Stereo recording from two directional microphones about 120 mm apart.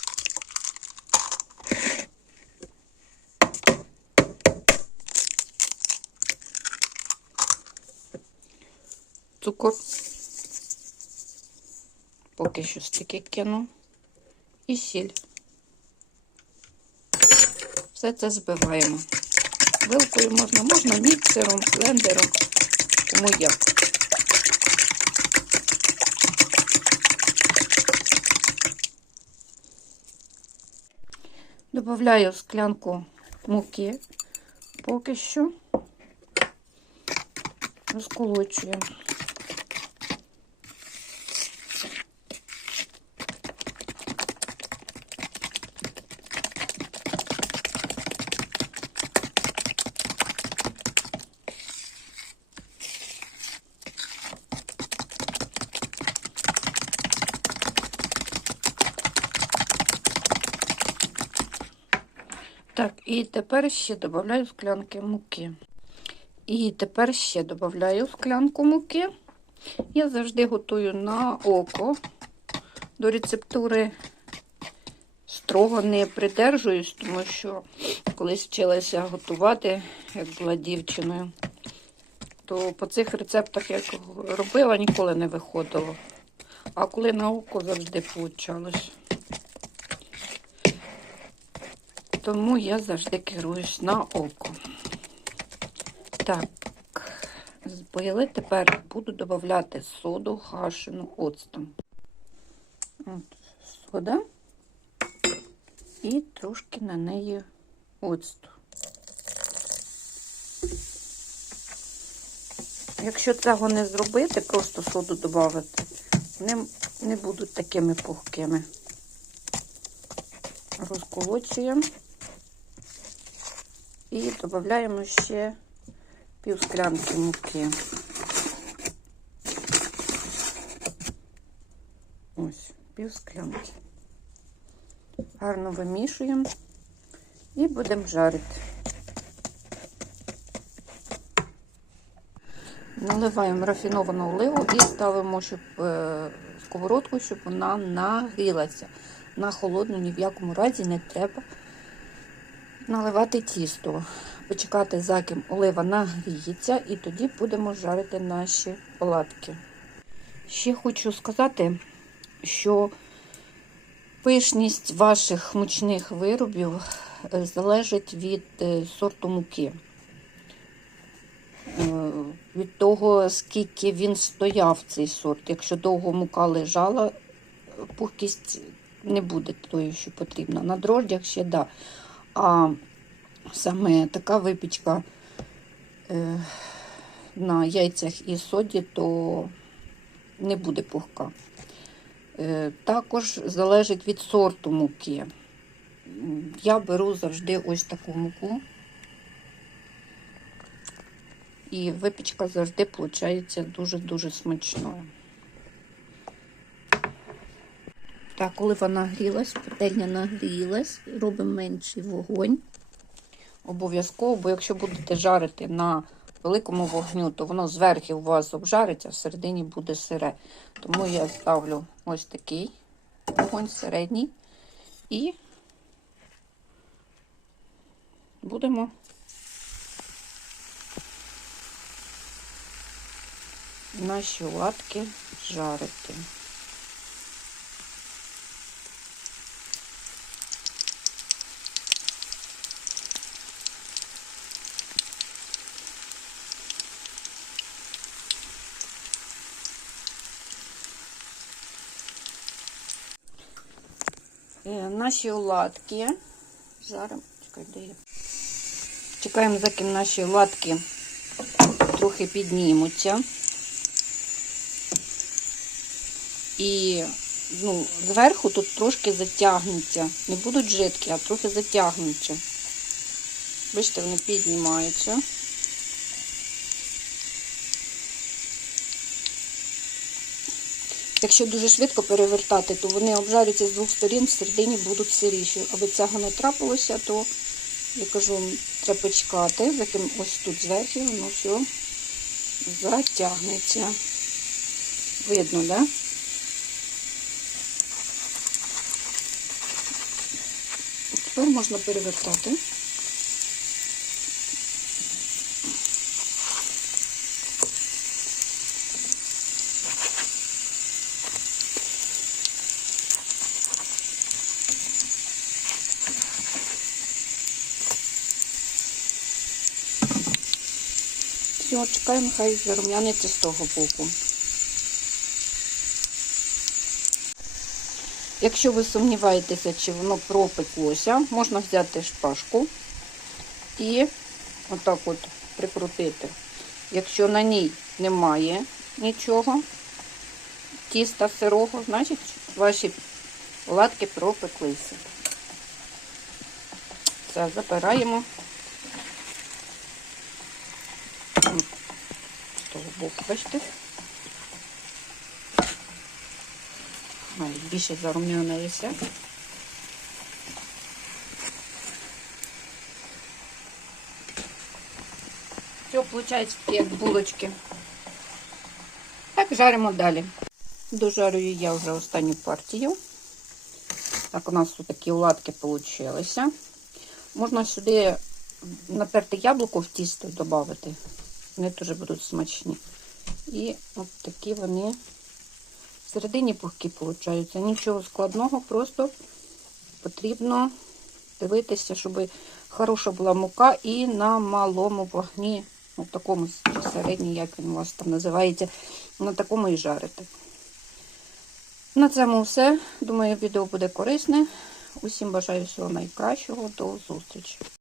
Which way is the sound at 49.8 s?
10° right (ahead or behind).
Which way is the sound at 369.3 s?
Centre (ahead or behind).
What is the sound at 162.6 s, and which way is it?
Speech, 5° right (ahead or behind).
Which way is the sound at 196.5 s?
5° right (ahead or behind).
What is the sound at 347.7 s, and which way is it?
Speech, centre (ahead or behind).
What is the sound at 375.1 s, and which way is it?
Speech, 40° right (ahead or behind).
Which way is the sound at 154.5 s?
45° right (ahead or behind).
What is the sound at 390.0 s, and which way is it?
Speech, 10° right (ahead or behind).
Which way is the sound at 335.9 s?
Centre (ahead or behind).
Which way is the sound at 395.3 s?
5° right (ahead or behind).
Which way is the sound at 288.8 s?
Centre (ahead or behind).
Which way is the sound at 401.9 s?
10° right (ahead or behind).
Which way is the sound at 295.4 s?
5° right (ahead or behind).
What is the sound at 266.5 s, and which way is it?
Speech, 5° right (ahead or behind).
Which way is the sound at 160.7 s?
45° right (ahead or behind).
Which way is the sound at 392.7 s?
10° right (ahead or behind).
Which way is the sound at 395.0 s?
20° right (ahead or behind).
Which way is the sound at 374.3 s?
20° right (ahead or behind).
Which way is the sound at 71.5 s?
5° left (ahead or behind).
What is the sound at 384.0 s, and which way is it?
Speech, 5° right (ahead or behind).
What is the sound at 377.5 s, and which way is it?
Speech, 50° right (ahead or behind).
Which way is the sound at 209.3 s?
45° right (ahead or behind).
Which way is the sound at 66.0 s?
5° right (ahead or behind).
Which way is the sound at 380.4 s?
15° right (ahead or behind).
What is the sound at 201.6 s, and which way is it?
Speech, 5° right (ahead or behind).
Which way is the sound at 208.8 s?
30° right (ahead or behind).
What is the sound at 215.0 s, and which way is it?
Speech, 45° right (ahead or behind).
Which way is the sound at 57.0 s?
20° right (ahead or behind).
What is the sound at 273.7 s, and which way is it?
Speech, 5° right (ahead or behind).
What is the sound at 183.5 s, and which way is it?
Speech, centre (ahead or behind).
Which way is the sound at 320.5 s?
30° left (ahead or behind).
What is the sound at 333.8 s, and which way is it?
Speech, centre (ahead or behind).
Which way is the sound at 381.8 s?
5° right (ahead or behind).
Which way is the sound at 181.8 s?
Centre (ahead or behind).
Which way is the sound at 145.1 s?
5° right (ahead or behind).